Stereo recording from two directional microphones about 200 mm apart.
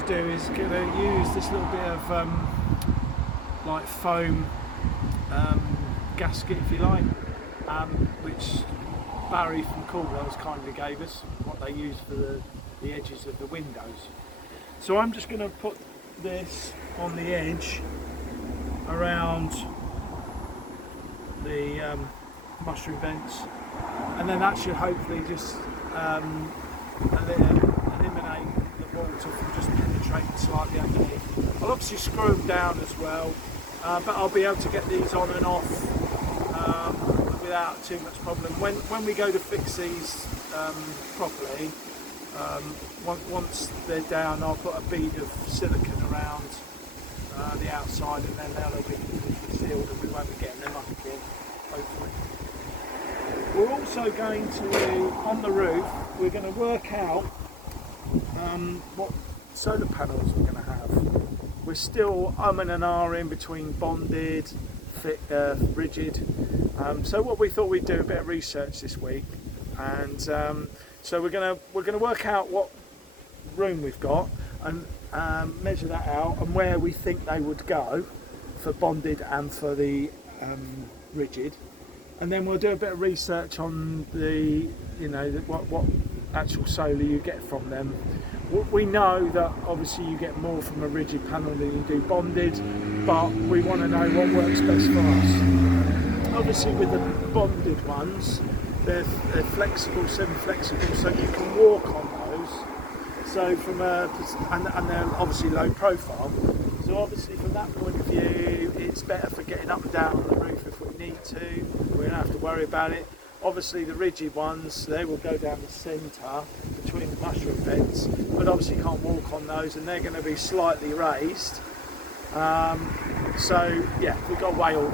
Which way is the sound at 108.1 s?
15° right (ahead or behind).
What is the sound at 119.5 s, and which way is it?
Speech, 5° right (ahead or behind).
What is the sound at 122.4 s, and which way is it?
Speech, 10° right (ahead or behind).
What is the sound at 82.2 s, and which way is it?
Speech, 50° right (ahead or behind).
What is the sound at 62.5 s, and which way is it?
Speech, 10° right (ahead or behind).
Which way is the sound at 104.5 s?
10° right (ahead or behind).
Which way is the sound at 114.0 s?
10° right (ahead or behind).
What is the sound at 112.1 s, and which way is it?
Speech, 5° right (ahead or behind).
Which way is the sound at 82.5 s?
35° right (ahead or behind).